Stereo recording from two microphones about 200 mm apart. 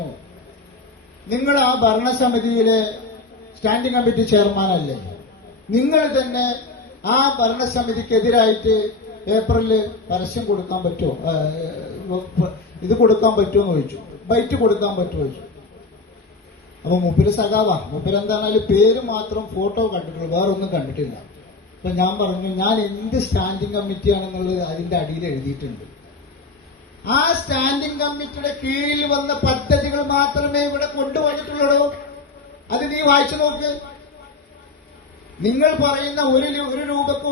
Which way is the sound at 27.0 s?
55° left (ahead or behind).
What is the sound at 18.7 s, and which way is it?
A man's voice, 50° left (ahead or behind).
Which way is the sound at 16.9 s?
50° left (ahead or behind).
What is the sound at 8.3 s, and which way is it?
A man's voice, 50° left (ahead or behind).